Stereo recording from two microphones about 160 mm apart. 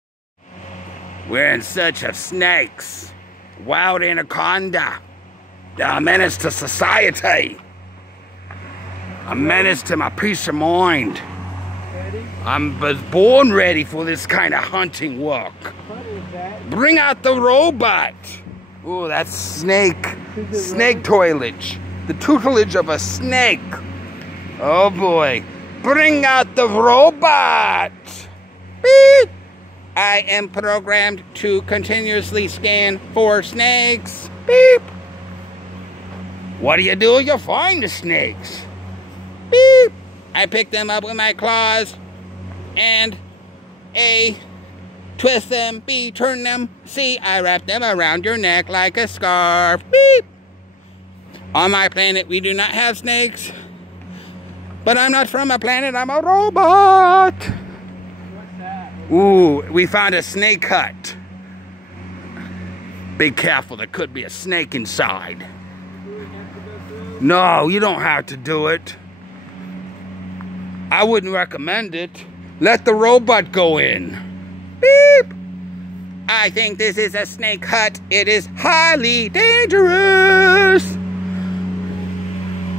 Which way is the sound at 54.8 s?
45° left (ahead or behind).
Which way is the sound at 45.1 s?
40° left (ahead or behind).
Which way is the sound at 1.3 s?
15° left (ahead or behind).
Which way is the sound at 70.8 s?
20° left (ahead or behind).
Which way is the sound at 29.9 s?
15° left (ahead or behind).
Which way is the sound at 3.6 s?
30° left (ahead or behind).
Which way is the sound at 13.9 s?
20° left (ahead or behind).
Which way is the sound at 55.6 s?
10° left (ahead or behind).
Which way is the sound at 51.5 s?
25° left (ahead or behind).